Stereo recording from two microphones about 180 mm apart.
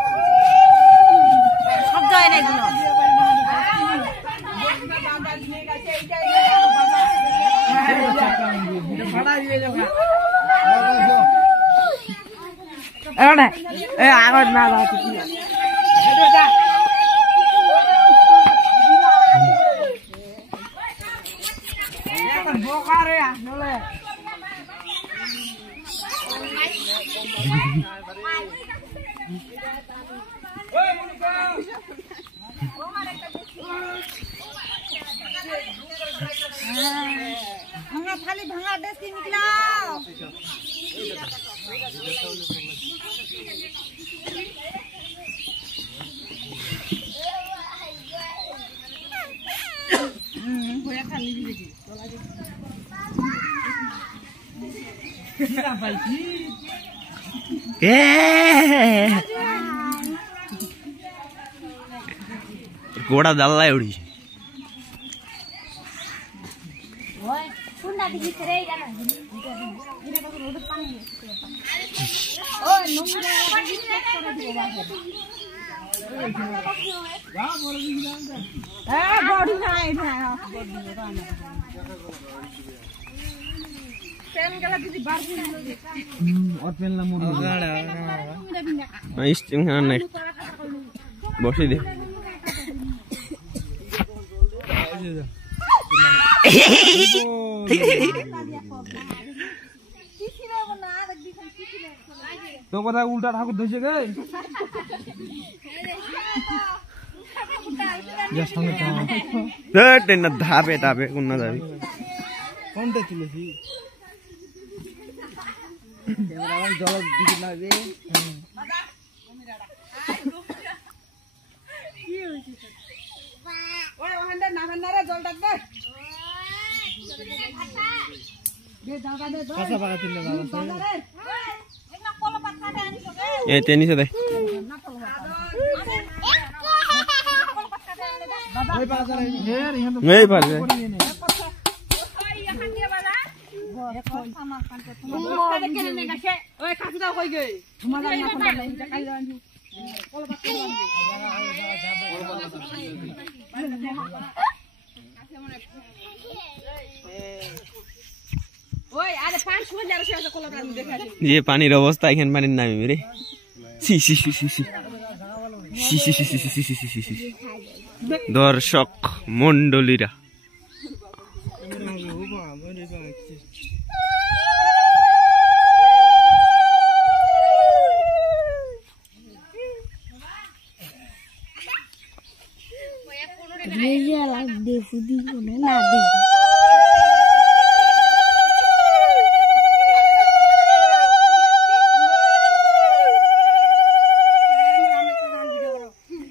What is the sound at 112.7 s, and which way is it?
Speech, 50° right (ahead or behind).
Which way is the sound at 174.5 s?
25° right (ahead or behind).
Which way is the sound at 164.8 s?
35° left (ahead or behind).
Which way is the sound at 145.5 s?
10° left (ahead or behind).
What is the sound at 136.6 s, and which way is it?
Children playing, 5° right (ahead or behind).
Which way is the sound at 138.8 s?
60° left (ahead or behind).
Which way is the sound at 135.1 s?
70° right (ahead or behind).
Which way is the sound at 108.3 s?
25° right (ahead or behind).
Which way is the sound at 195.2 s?
35° left (ahead or behind).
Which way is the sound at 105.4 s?
65° right (ahead or behind).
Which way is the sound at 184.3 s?
55° left (ahead or behind).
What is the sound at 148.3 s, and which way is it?
Speech, 60° left (ahead or behind).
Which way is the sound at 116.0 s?
55° right (ahead or behind).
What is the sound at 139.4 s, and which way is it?
A woman's voice, 5° left (ahead or behind).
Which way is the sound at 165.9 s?
25° left (ahead or behind).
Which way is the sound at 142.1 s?
40° left (ahead or behind).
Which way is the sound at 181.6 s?
65° left (ahead or behind).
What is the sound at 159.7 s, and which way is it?
Speech, 65° left (ahead or behind).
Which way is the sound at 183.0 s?
55° left (ahead or behind).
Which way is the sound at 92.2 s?
70° right (ahead or behind).